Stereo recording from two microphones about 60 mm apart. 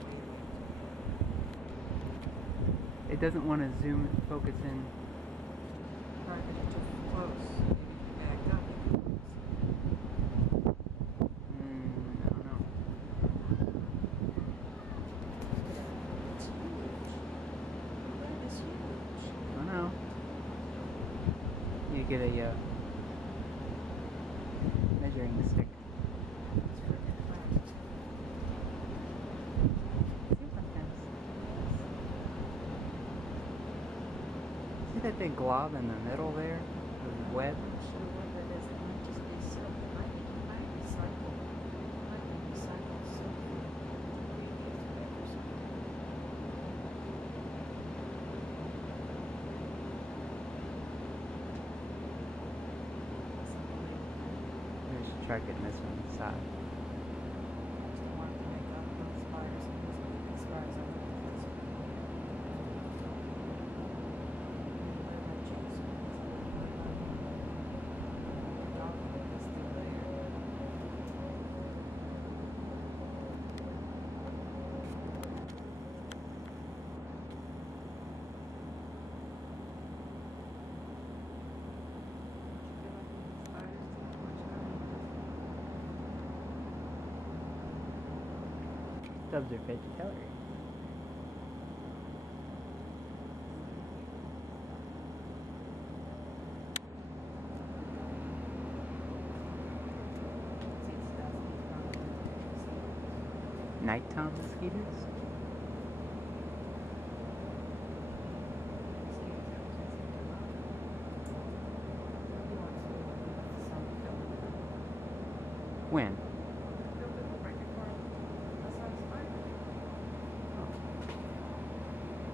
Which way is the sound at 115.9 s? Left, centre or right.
Right.